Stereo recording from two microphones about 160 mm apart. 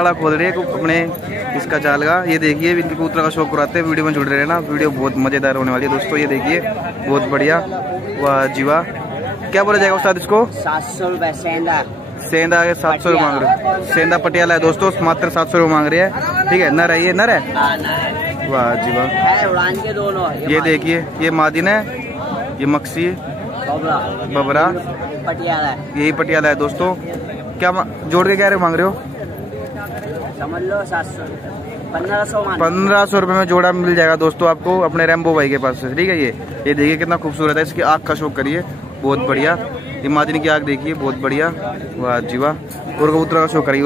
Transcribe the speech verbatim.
खोल रहे हैं अपने इसका जाल का। ये देखिए इनके कबूतर का शौक कराते हैं, वीडियो में जुड़ रहे हैं ना। वीडियो बहुत मज़ेदार होने वाली है दोस्तों। ये देखिए बहुत बढ़िया, वाह जीवा। क्या बोला जाएगा उस्ताद इसको? सात सौ रुपये सेंधा। सेंधा के सात सौ रुपये मांग रहे हैं। सेंधा पटियाला है दोस्तों, मात्र सात सौ रुपये मांग रहे हैं। ठीक है, नर है ये, नर है, वाह जीवा। के दोनों ये देखिए, ये मादिन है, ये मक्सी बबरा पटियाला, यही पटियाला है दोस्तों। क्या जोड़ के क्या रहे मांग रहे हो? समझ लो सात सौ पंद्रह सौ पंद्रह सौ रुपये में जोड़ा मिल जाएगा दोस्तों आपको अपने रैम्बो भाई के पास से। ठीक है, ये ये देखिए कितना खूबसूरत है, इसकी आँख का शौक करिए, बहुत बढ़िया। ये मादिन की आँख देखिए, बहुत बढ़िया, वाह जीवा। और कबूतर का शौक करिए।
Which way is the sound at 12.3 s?
10° right (ahead or behind).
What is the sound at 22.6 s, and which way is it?
Speech, 5° right (ahead or behind).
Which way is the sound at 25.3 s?
30° right (ahead or behind).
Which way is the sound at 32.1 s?
15° right (ahead or behind).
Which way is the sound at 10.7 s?
25° right (ahead or behind).